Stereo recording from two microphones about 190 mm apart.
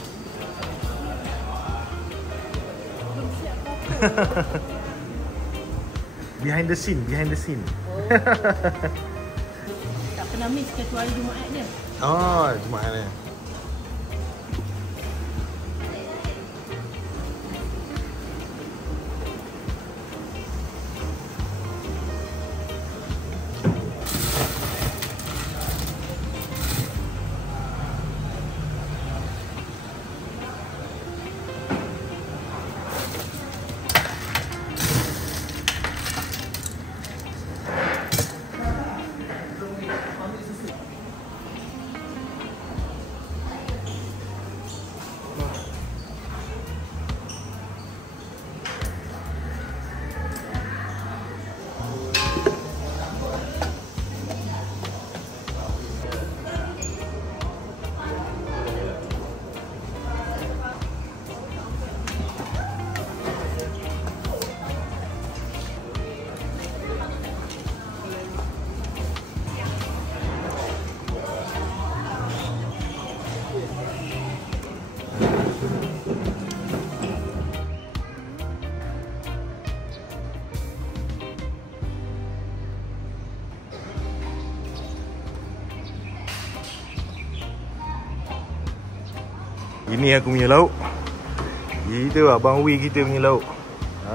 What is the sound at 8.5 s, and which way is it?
Speech, 15° right (ahead or behind).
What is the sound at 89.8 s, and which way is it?
Speech, 10° right (ahead or behind).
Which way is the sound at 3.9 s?
10° right (ahead or behind).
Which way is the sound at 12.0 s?
20° right (ahead or behind).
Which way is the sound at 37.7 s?
Centre (ahead or behind).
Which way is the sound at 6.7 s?
Centre (ahead or behind).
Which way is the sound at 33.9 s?
Centre (ahead or behind).